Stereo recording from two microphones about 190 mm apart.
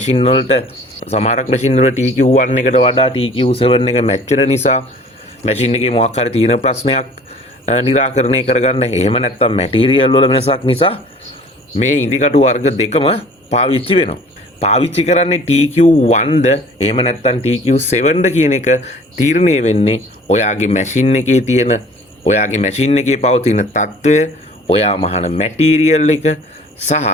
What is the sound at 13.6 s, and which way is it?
Speech, 30° left (ahead or behind).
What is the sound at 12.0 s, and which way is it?
Speech, 35° left (ahead or behind).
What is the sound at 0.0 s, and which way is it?
Speech, 35° left (ahead or behind).